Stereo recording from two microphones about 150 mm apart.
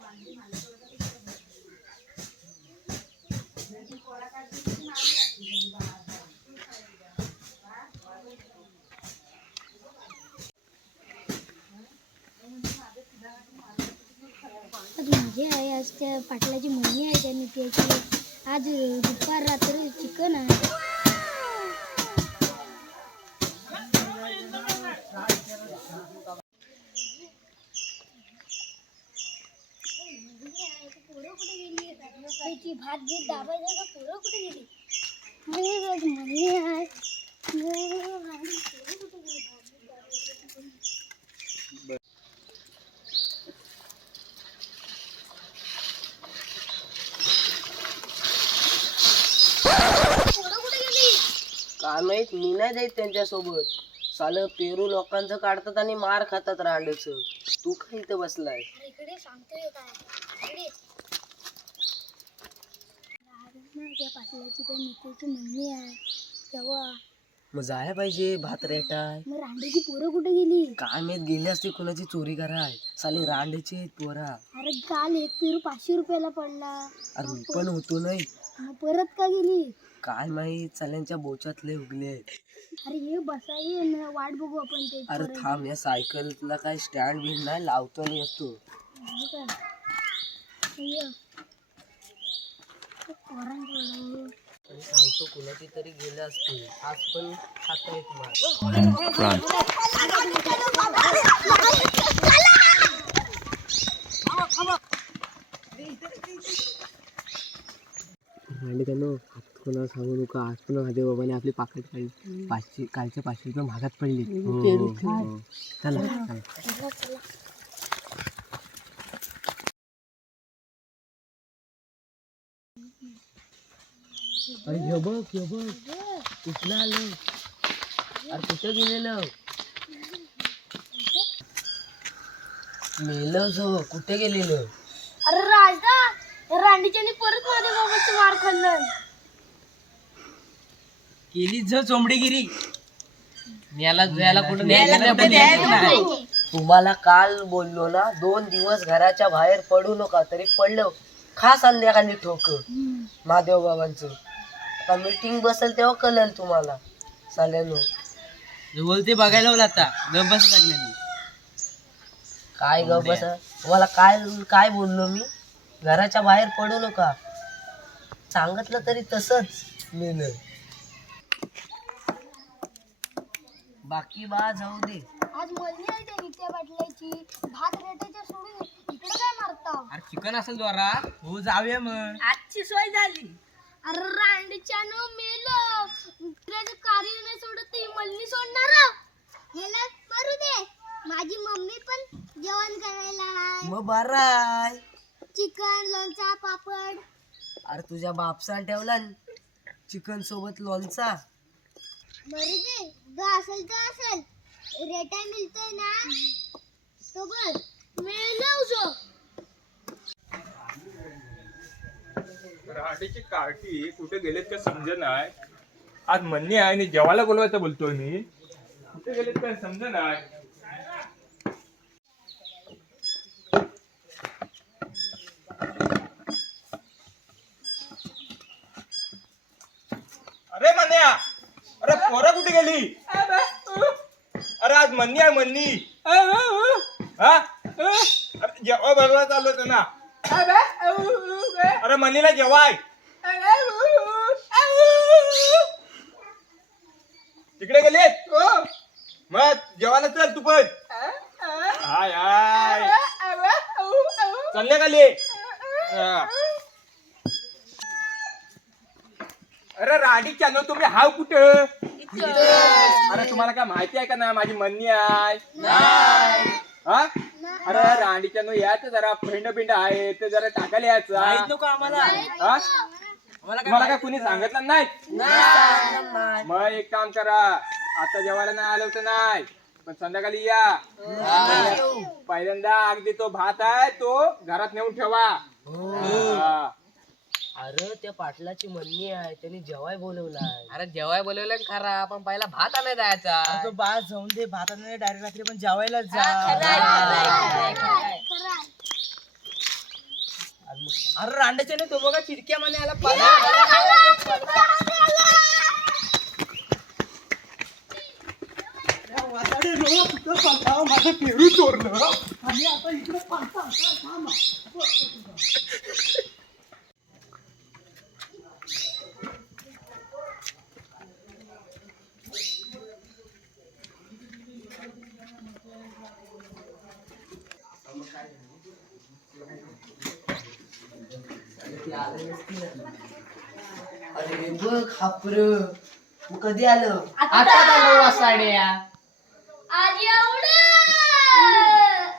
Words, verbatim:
माझी आई आज त्या पाटलाची मम्मी आहे त्यांनी त्याची आज दुपार रात्री चिकन आहे. भात घेत दाबायचं का पोरं कुठे गेली? मम्मी आहे काय माहित, मी नाही जाईत त्यांच्यासोबत. सालं पेरू लोकांचं काढतात आणि मार खातात रांडच. तू काय इथं बसलाय? इकडे सांगतोय काय इकडे त्या पाटलाची त्या नेत्याची मम्मी आहे तेव्हा मग जायला पाहिजे. भात रेटाय. मग रांडेची पोरं कुठे गेली? काय माहित, गेली असते कोणाची चोरी कराय. साले रांडेची आहेत पोरा. अरे काल एक पेरू पाचशे रुपयाला पडला. अरे मी पण होतो नाही. मग परत का गेली? काय माहित, साल्यांच्या बोचातले उगले आहेत. अरे हे बसाई वाट बघू आपण ते. अरे थांब, या सायकलला काय स्टँड बिंड नाही, लावतो नाही असतो. सांगतो कुणाची तरी गेले असते. आज पण खाता येत मार. कोणाला सांगू नका. आज पण माझ्या बाबाने आपली पाकिट काढली. पाचशे कालच्या पाचशे रुपये महागात पडली. चला अरे हे बघ हे बघ कुठलं आलं. अरे कुठं गेलेलं? मेलं जो कुठे गेलेलं? अरे राजदा रांडीच्यानी परत माझ्या बाबाचं मार खाल्लं. केली ज चोंबडीगिरी. याला याला कुठं न्यायला. तुम्हाला काल बोललो ना, दोन दिवस घराच्या बाहेर पडू नका. तरी पडलं खा संध्याकाळी ठोक महादेव बाबांचं. आता मीटिंग बसेल तेव्हा कळेल तुम्हाला साल्यानो. बोलते बघायला बोल. आता गप बस लागले. काय गप बस? तुम्हाला काय काय बोललो मी? घराच्या बाहेर पडू नका सांगितलं तरी तसंच मेलं. बाकी बा जाऊ दे. आज मळणी आहे ते विक्या बाटल्याची. भात रेटायच्या सोडून इकडे काय मारता? अरे चिकन असेल द्वारा. हो जाऊया मग. आजची सोय झाली. अरे रांडच्यानं मेलं. त्याचं कार्य नाही सोडत ती मळणी सोडणार. ह्याला मारू दे. माझी मम्मी पण जेवण करायला आहे. मग बराय. चिकन लोणचा पापड. अरे तुझ्या बापसान ठेवला चिकन सोबत लोणचा. बरं दे ग असेल तर असेल. रेटा मिळतोय ना तो बघ. मेलो राहटीची कार्टी कुठे गेलेत का समज नाही. आज म्हणणे आहे आणि जेवायला बोलवायचं बोलतोय मी. कुठे गेलेत का समज नाही. अरे मन्या. अरे पोरं कुठे गेली? अरे आज म्हणणी आहे म्हणणी. हा जेव्हा बरोबर चालू होतं ना. अरे म्हणीला जेवाय तिकडे गेले. मग जेवायला चल तू पण. हाय हाय संध्याकाळी. अरे राडी चालो तुम्ही हाव कुठं? अरे तुम्हाला काय माहिती आहे का ना माझी म्हणणी आहे. हा अरे रांडीच्या नो याच जरा फ्रेंड बिंड आहे ते जरा टाकायला यायचं. मला काय कुणी सांगितलं नाही. मग एक काम करा. आता जेवायला नाही आलं होतं नाही पण संध्याकाळी या. पहिल्यांदा अगदी तो भात आहे तो घरात नेऊन ठेवा. अरे त्या पाटलाची म्हणणी आहे त्यांनी जेवाय बोलवलाय. अरे जेवाय बोलवलंय खरा पण पहिला भात आणायला जायचा. तो भात जाऊन दे. भात आणायला डायरेक्ट रात्री पण जेवायला जा. अरे रांडाच्या नाही तो बघा चिडक्या म्हणे आला. माझं पेरू चोरलं आणि आता इकडे अरे बघ खापर मग कधी आलं? आता आलो वासाड्या. आज एवढं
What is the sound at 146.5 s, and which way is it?
Speech, 15° left (ahead or behind).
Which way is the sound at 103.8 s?
15° left (ahead or behind).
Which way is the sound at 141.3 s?
Centre (ahead or behind).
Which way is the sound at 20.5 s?
Centre (ahead or behind).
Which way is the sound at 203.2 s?
50° left (ahead or behind).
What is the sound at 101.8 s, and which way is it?
Speech, 40° left (ahead or behind).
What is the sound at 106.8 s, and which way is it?
Rodents, 20° left (ahead or behind).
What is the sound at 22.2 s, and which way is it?
Music, centre (ahead or behind).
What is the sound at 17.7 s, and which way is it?
Speech, 10° right (ahead or behind).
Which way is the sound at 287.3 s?
10° left (ahead or behind).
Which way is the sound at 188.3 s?
10° left (ahead or behind).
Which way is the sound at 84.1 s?
15° right (ahead or behind).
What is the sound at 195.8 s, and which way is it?
Child singing, 45° left (ahead or behind).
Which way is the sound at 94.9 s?
5° left (ahead or behind).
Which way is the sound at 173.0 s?
90° right.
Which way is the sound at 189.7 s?
45° left (ahead or behind).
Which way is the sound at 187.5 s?
10° left (ahead or behind).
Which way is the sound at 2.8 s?
70° right (ahead or behind).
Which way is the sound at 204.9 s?
50° left (ahead or behind).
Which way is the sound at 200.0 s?
15° left (ahead or behind).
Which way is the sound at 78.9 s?
15° right (ahead or behind).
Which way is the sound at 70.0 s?
15° right (ahead or behind).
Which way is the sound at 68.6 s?
20° left (ahead or behind).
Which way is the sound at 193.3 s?
15° left (ahead or behind).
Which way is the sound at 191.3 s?
15° left (ahead or behind).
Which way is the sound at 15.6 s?
75° right (ahead or behind).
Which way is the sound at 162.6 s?
20° left (ahead or behind).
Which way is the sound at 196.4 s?
20° left (ahead or behind).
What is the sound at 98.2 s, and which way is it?
Speech, 5° left (ahead or behind).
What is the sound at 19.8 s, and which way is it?
A child's voice, 75° right (ahead or behind).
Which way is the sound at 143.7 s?
5° left (ahead or behind).